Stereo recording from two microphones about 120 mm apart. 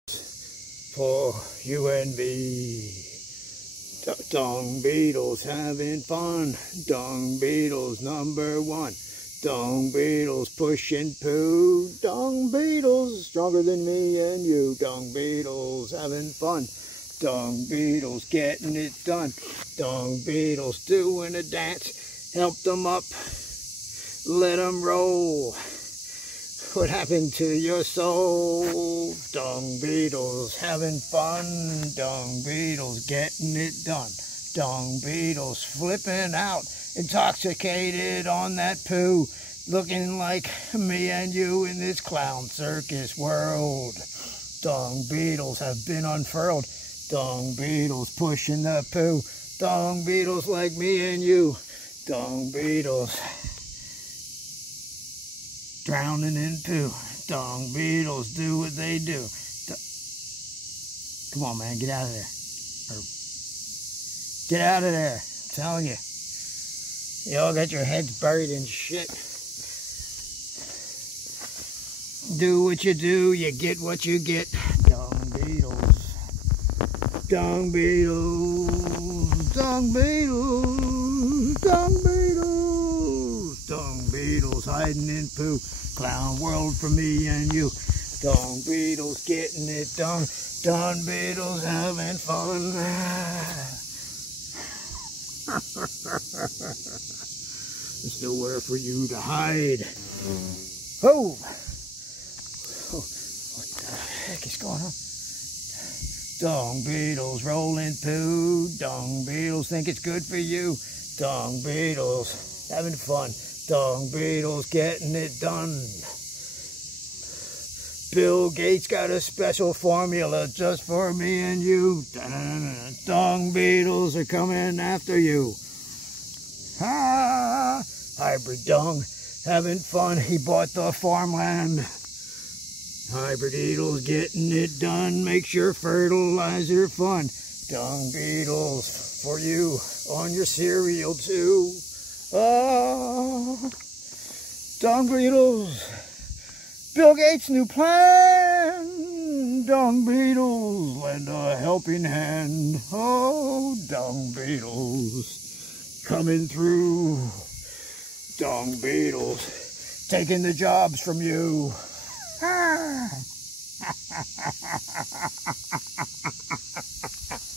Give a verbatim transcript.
for you and me. Dung Beetles having fun. Dung Beetles number one. Dung Beetles push and poo. Dung Beetles stronger than me and you. Dung Beetles having fun. Dung Beetles getting it done. Dung Beetles doing a dance. Help them up. Let them roll. What happened to your soul? Dung Beetles having fun. Dung Beetles getting it done. Dung Beetles flipping out, intoxicated on that poo, looking like me and you in this clown circus world. Dung Beetles have been unfurled. Dung Beetles pushing the poo. Dung Beetles like me and you. Dung Beetles drowning in poo. Dung Beetles do what they do. D Come on, man, get out of there. Or get out of there. I'm telling you. Y'all got your heads buried in shit. Do what you do, you get what you get. Dung Beetles. Dung Beetles. Dung Beetles. Dung Beetles. Dung Beetles hiding in poo. Clown world for me and you. Dung Beetles getting it done. Dung Beetles having fun. There's nowhere for you to hide. Oh! Oh, what the heck is going on? Dung Beetles rolling poo. Dung Beetles think it's good for you. Dung Beetles having fun. Dung Beetles getting it done. Bill Gates got a special formula just for me and you. Dung Beetles are coming after you. Ha! Hybrid Dung having fun. He bought the farmland. Hybrid Beetles getting it done. Makes your fertilizer fun. Dung Beetles for you on your cereal too. Oh, Dung Beetles. Bill Gates' new plan. Dung Beetles lend a helping hand. Oh, Dung Beetles coming through. Dung Beetles taking the jobs from you.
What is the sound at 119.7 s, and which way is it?
Speech, 20° right (ahead or behind).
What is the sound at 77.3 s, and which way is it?
Speech, 25° right (ahead or behind).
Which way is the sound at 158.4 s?
Centre (ahead or behind).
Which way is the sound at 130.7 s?
5° right (ahead or behind).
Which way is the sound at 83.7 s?
25° right (ahead or behind).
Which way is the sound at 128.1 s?
25° right (ahead or behind).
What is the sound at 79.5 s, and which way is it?
Speech, 25° right (ahead or behind).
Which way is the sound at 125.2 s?
15° left (ahead or behind).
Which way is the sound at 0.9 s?
5° right (ahead or behind).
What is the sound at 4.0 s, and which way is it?
Speech, 10° right (ahead or behind).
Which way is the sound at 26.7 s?
10° right (ahead or behind).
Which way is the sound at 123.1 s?
Centre (ahead or behind).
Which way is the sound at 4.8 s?
20° right (ahead or behind).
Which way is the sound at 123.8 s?
25° left (ahead or behind).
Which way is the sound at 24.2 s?
5° right (ahead or behind).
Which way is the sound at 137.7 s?
20° right (ahead or behind).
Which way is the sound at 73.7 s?
25° left (ahead or behind).